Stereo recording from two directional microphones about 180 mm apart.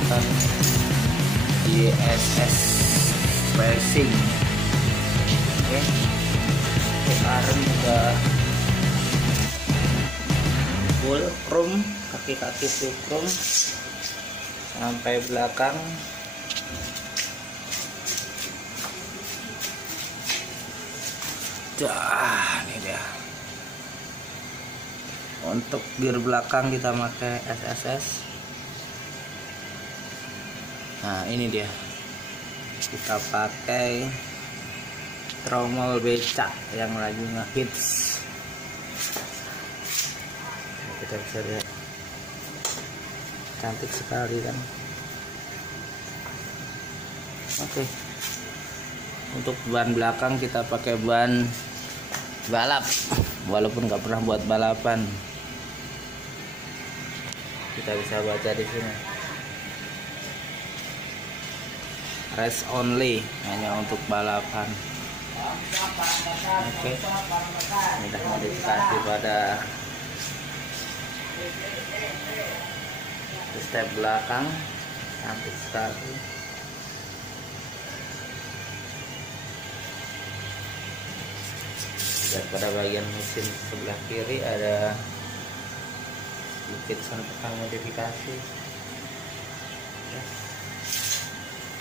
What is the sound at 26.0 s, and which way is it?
Speech, 10° right (ahead or behind).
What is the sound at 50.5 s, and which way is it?
Speech, 20° right (ahead or behind).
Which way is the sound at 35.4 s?
5° left (ahead or behind).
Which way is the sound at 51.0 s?
5° right (ahead or behind).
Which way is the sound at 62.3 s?
5° right (ahead or behind).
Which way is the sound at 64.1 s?
5° right (ahead or behind).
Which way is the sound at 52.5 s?
5° right (ahead or behind).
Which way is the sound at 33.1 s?
10° right (ahead or behind).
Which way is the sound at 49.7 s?
5° right (ahead or behind).